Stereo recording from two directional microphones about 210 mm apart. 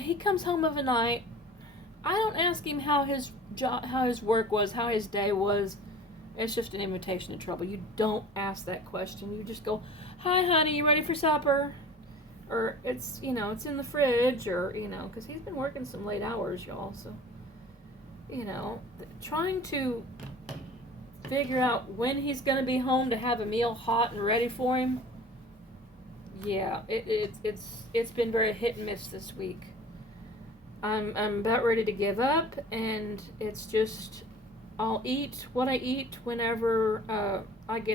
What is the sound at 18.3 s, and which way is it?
A woman's voice, 15° left (ahead or behind).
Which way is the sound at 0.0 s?
20° left (ahead or behind).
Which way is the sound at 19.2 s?
15° left (ahead or behind).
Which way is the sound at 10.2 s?
30° left (ahead or behind).